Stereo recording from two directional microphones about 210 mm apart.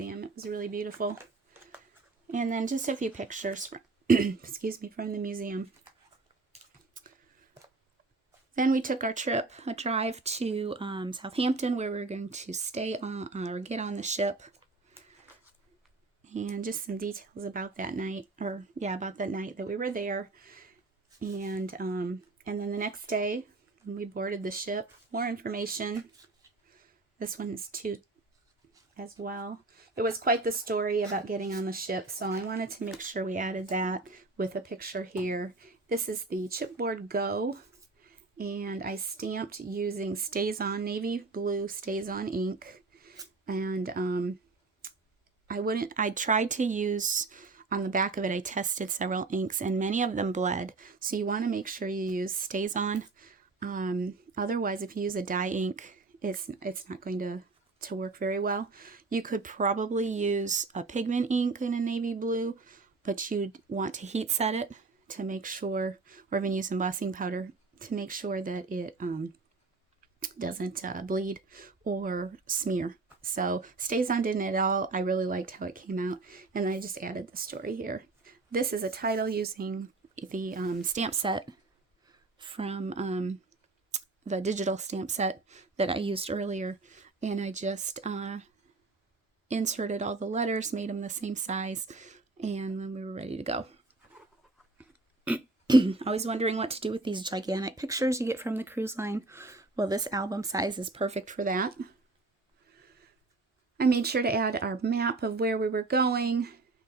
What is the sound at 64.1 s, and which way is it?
Speech, 30° right (ahead or behind).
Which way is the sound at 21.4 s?
45° right (ahead or behind).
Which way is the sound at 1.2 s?
10° right (ahead or behind).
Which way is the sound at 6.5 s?
40° right (ahead or behind).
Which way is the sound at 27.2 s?
45° right (ahead or behind).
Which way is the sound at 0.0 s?
45° right (ahead or behind).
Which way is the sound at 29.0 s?
45° right (ahead or behind).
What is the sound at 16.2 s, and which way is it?
Speech, 35° right (ahead or behind).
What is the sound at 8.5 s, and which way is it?
Speech, 40° right (ahead or behind).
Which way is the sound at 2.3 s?
40° right (ahead or behind).